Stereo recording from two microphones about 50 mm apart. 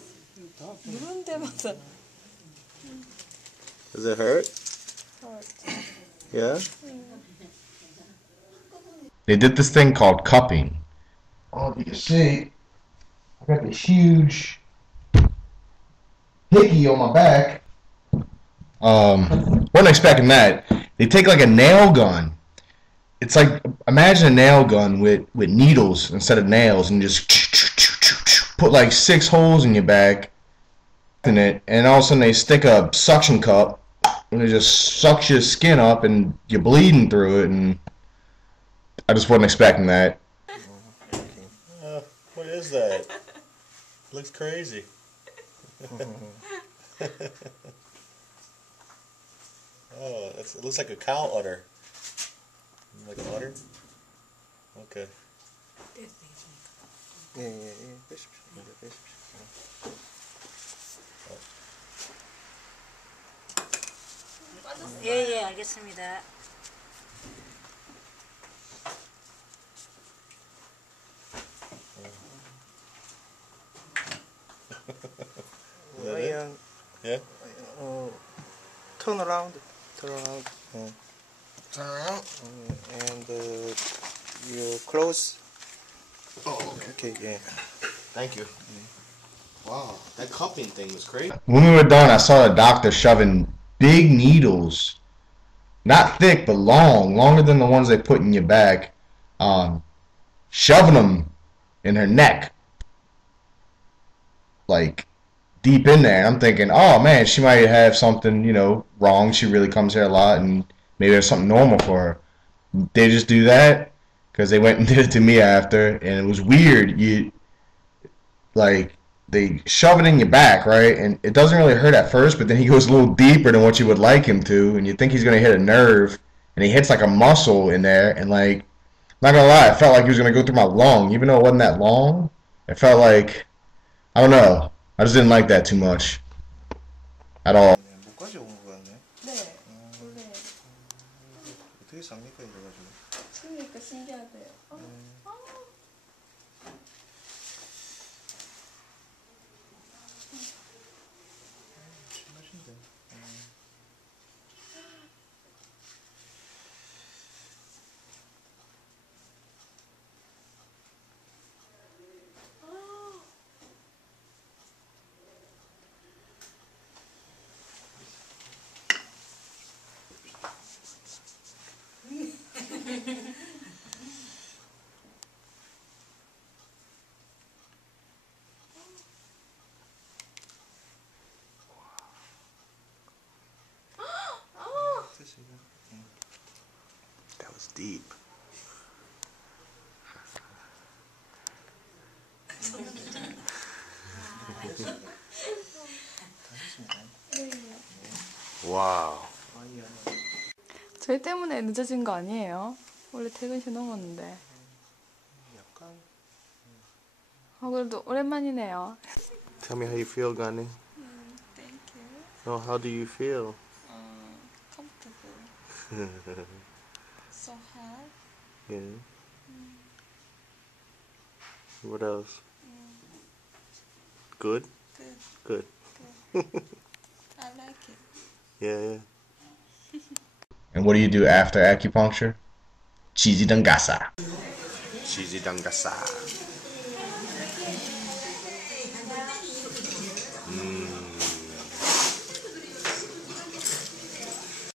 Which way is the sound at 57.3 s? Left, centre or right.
Centre.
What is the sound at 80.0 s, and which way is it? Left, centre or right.
Speech, right.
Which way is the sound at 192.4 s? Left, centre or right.
Centre.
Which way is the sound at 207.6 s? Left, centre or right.
Centre.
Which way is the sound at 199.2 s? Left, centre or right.
Left.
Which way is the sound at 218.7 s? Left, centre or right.
Right.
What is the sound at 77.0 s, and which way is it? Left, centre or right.
Insect, centre.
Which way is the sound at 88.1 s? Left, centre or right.
Left.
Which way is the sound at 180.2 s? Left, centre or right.
Centre.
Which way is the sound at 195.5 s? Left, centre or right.
Centre.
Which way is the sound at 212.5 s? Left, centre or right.
Right.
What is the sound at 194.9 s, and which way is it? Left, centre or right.
Chuckle, centre.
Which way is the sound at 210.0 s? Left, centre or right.
Right.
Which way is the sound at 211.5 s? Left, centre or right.
Centre.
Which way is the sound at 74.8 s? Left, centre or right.
Centre.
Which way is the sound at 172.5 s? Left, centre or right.
Left.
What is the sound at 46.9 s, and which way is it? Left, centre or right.
Speech, centre.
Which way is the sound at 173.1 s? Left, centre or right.
Left.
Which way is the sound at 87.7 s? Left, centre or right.
Centre.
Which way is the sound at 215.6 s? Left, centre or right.
Right.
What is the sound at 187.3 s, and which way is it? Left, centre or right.
Whispering, centre.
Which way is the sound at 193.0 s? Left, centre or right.
Centre.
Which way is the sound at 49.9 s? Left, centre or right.
Right.